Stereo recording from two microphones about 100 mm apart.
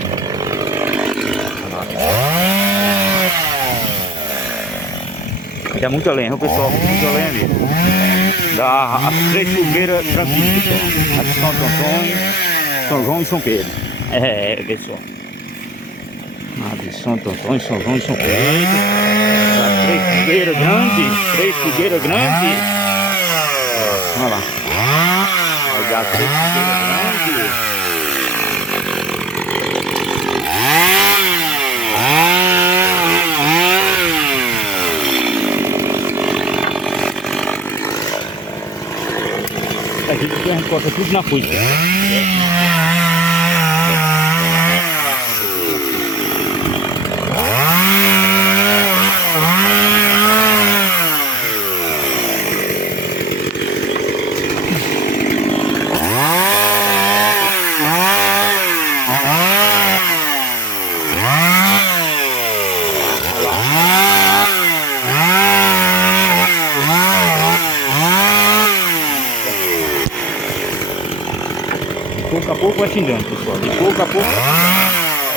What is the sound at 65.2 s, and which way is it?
Chainsaw, 25° left (ahead or behind).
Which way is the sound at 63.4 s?
45° left (ahead or behind).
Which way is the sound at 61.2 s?
25° left (ahead or behind).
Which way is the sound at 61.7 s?
45° left (ahead or behind).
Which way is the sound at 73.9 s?
25° left (ahead or behind).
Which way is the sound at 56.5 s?
20° left (ahead or behind).